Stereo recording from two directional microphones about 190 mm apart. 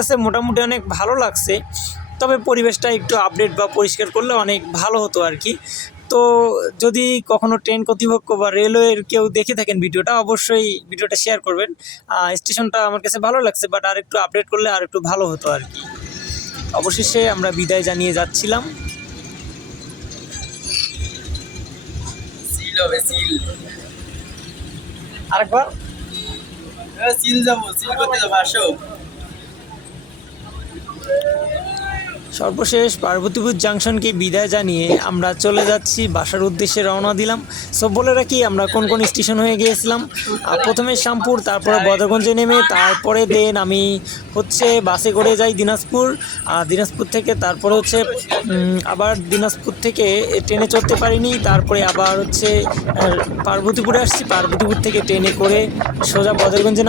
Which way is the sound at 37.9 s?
20° left (ahead or behind).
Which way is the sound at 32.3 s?
20° left (ahead or behind).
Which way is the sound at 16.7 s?
20° left (ahead or behind).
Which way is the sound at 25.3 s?
20° right (ahead or behind).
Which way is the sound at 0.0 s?
20° left (ahead or behind).